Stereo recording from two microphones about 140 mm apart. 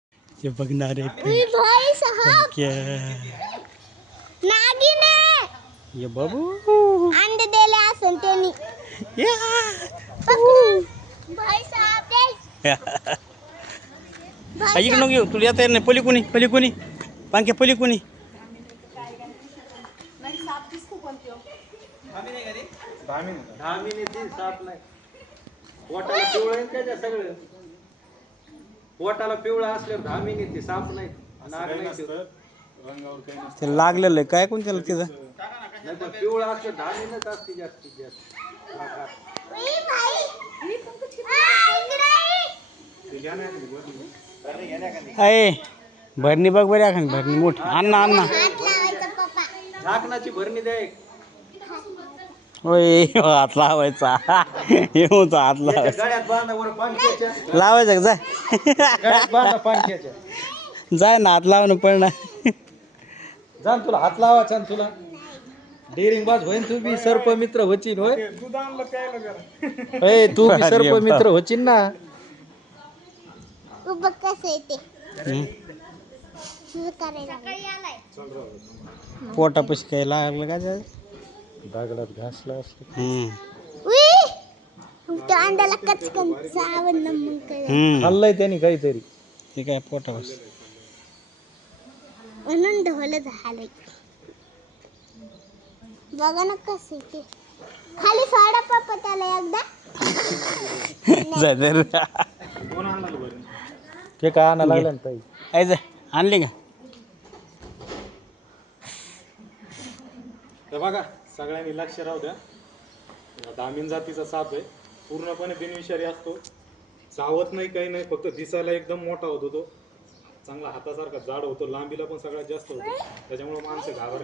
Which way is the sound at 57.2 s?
35° left (ahead or behind).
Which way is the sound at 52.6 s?
30° left (ahead or behind).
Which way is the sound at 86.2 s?
45° right (ahead or behind).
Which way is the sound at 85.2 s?
30° right (ahead or behind).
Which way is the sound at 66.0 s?
40° left (ahead or behind).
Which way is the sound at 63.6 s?
25° left (ahead or behind).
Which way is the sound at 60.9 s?
45° left (ahead or behind).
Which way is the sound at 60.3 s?
25° left (ahead or behind).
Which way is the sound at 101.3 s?
35° left (ahead or behind).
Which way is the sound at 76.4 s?
30° right (ahead or behind).